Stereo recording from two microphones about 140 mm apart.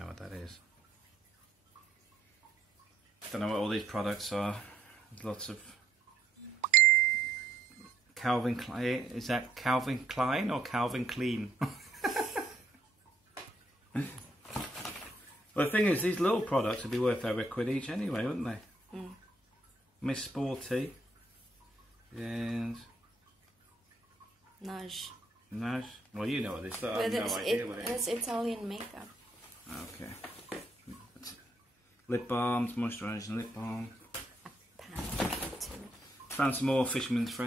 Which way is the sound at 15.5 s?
10° left (ahead or behind).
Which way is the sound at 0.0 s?
Centre (ahead or behind).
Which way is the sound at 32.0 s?
15° left (ahead or behind).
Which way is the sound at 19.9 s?
Centre (ahead or behind).